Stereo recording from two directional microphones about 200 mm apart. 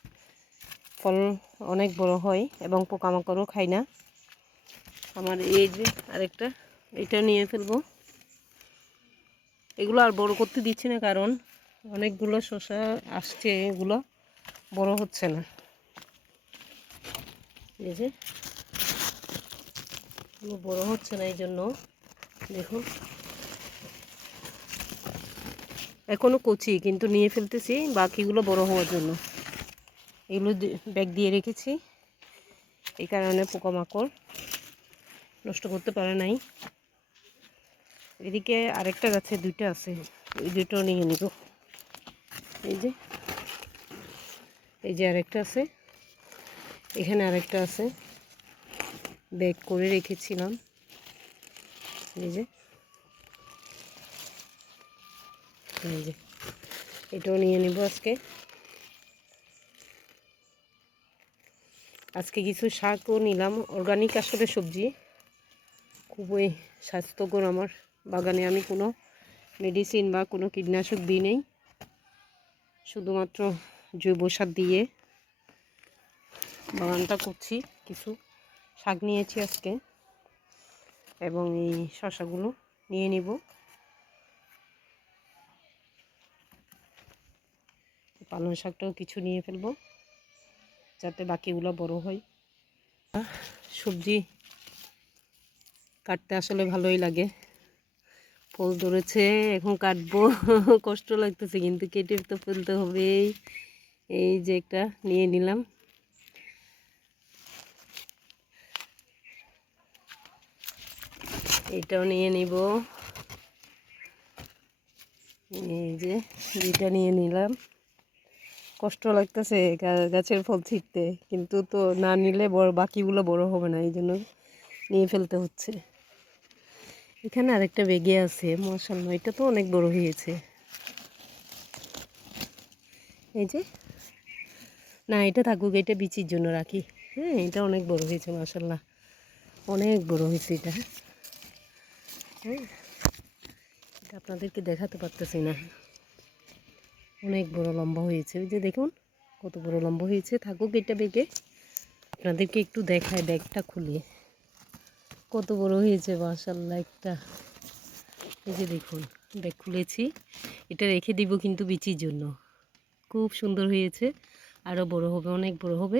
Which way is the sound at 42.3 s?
10° right (ahead or behind).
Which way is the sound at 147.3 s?
Centre (ahead or behind).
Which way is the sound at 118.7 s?
10° right (ahead or behind).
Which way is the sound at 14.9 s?
10° left (ahead or behind).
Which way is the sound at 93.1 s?
Centre (ahead or behind).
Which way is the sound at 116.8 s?
15° right (ahead or behind).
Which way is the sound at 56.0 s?
Centre (ahead or behind).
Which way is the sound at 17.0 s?
5° right (ahead or behind).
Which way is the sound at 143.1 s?
60° right (ahead or behind).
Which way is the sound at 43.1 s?
20° right (ahead or behind).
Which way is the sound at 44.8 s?
10° left (ahead or behind).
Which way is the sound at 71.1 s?
15° left (ahead or behind).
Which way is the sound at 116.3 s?
35° right (ahead or behind).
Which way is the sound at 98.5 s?
5° left (ahead or behind).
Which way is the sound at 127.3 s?
10° right (ahead or behind).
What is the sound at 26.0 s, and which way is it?
Speech, centre (ahead or behind).